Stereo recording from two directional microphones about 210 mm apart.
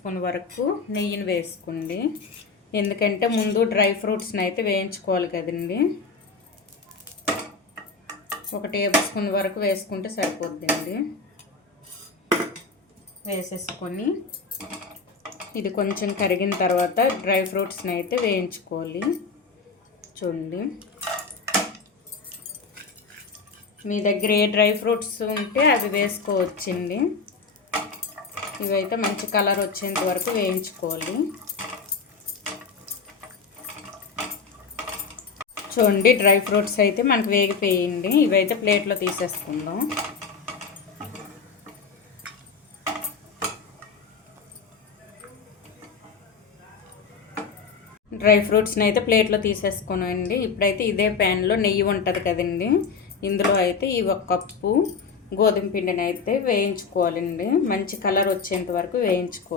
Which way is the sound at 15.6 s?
45° left (ahead or behind).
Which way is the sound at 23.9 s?
40° left (ahead or behind).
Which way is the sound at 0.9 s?
55° left (ahead or behind).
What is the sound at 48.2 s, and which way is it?
Speech, 45° left (ahead or behind).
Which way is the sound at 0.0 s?
40° left (ahead or behind).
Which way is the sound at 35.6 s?
45° left (ahead or behind).